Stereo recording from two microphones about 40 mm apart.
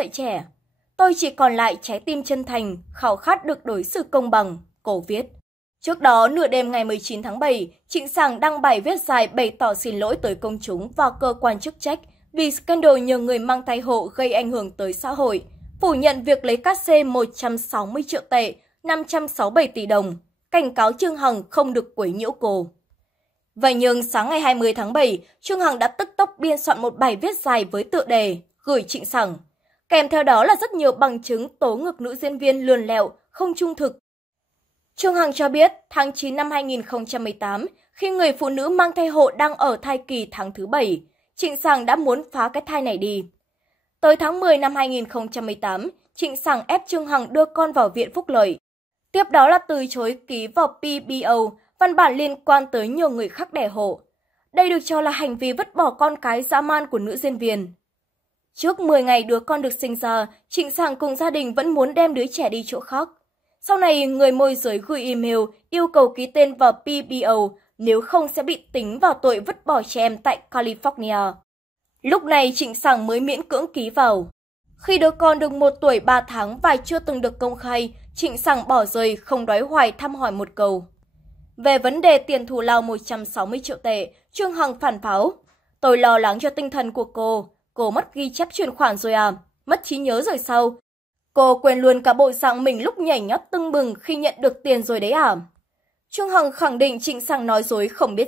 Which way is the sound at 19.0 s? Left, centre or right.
Centre.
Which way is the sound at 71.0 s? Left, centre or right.
Right.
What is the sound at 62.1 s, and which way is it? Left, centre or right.
A woman's voice, right.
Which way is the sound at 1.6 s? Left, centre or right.
Right.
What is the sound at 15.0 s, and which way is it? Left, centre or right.
A woman's voice, right.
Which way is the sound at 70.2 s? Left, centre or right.
Right.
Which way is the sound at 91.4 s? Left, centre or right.
Right.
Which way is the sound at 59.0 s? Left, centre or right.
Right.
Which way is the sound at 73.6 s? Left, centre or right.
Right.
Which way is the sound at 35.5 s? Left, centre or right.
Right.